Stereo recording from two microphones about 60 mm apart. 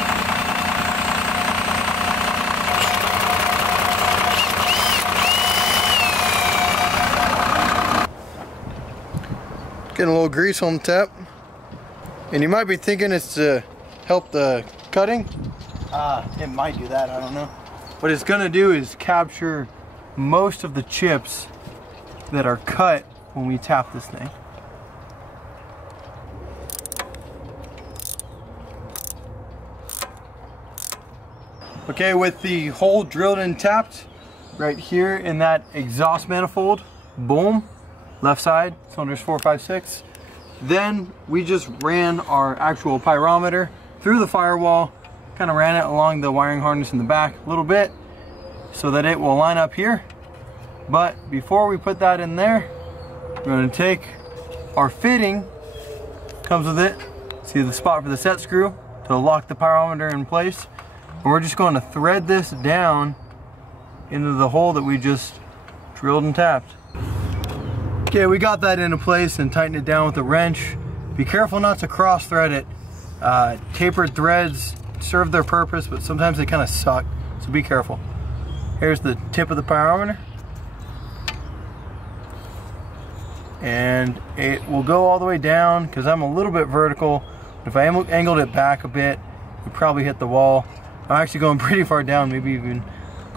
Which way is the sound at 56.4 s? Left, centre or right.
Right.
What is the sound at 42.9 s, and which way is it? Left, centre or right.
Speech, right.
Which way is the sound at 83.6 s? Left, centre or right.
Right.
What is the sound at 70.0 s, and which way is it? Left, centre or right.
A man's voice, right.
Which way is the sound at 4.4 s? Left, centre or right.
Centre.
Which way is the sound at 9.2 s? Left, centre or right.
Centre.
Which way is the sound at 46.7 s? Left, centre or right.
Right.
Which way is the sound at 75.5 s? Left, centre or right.
Right.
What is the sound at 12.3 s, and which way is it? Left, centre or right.
Speech, centre.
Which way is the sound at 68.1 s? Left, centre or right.
Right.